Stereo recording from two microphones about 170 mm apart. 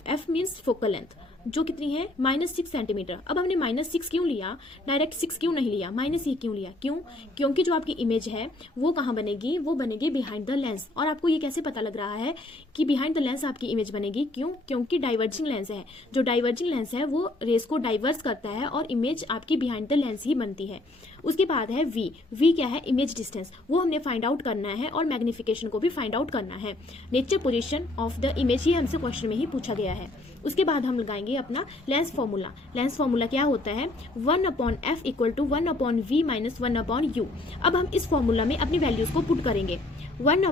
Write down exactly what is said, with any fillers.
F means focal length जो कितनी है माइनस सिक्स सेंटीमीटर। अब हमने माइनस सिक्स क्यों लिया, डायरेक्ट सिक्स क्यों नहीं लिया, माइनस ही क्यों लिया, क्यों? क्योंकि जो आपकी इमेज है वो कहाँ बनेगी, वो बनेगी बिहाइंड द लेंस। और आपको ये कैसे पता लग रहा है कि बिहाइंड द लेंस आपकी इमेज बनेगी, क्यों? क्योंकि डाइवर्जिंग लेंस है, जो डाइवर्जिंग लेंस है वो रेस को डाइवर्स करता है और इमेज आपकी बिहाइंड द लेंस ही बनती है। उसके बाद है V। V क्या है, इमेज डिस्टेंस, वो हमने फाइंड आउट करना है और मैग्निफिकेशन को भी फाइंड आउट करना है। Nature position of the image ही हमसे क्वेश्चन में ही पूछा गया है। उसके बाद हम लगाएंगे अपना लेंस फॉर्मूला। लेंस फॉर्मूला क्या होता है, one upon F equal to one upon we minus one upon you. अब हम इस फॉर्मूला में अपनी वैल्यूज को पुट करेंगे। वन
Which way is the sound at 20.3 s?
30° left (ahead or behind).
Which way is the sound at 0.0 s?
35° left (ahead or behind).